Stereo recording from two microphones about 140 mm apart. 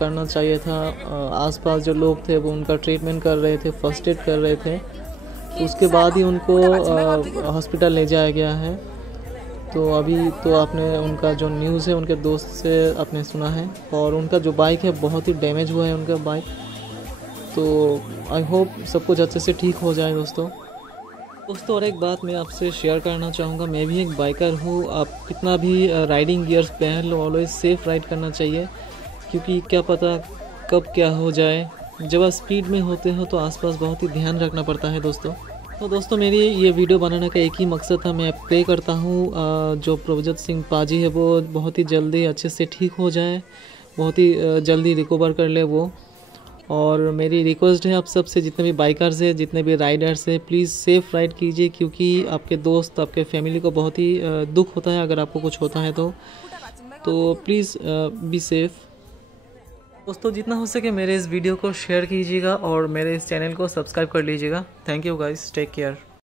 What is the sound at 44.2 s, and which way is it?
Speech, 35° right (ahead or behind).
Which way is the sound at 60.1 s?
15° right (ahead or behind).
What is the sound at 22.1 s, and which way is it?
Speech, 40° right (ahead or behind).